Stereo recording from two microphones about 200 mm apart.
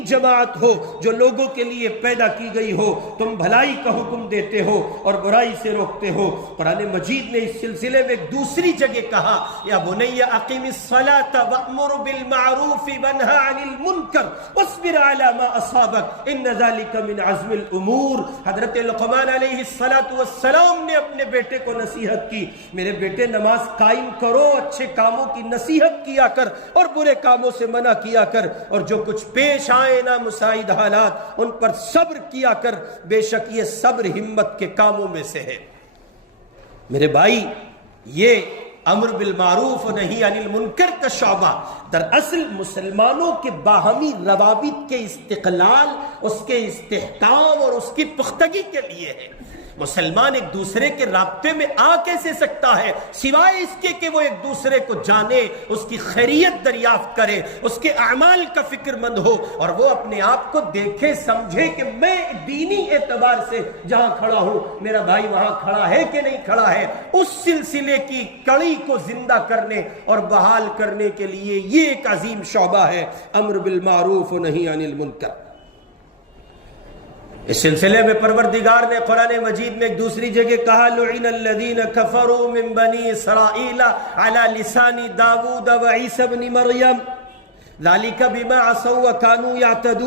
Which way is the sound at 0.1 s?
55° right (ahead or behind).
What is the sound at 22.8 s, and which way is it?
A man's voice, 50° right (ahead or behind).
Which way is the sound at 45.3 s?
60° right (ahead or behind).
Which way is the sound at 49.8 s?
70° right (ahead or behind).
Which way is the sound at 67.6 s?
65° right (ahead or behind).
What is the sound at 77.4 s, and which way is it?
A man's voice, 60° right (ahead or behind).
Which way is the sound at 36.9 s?
55° right (ahead or behind).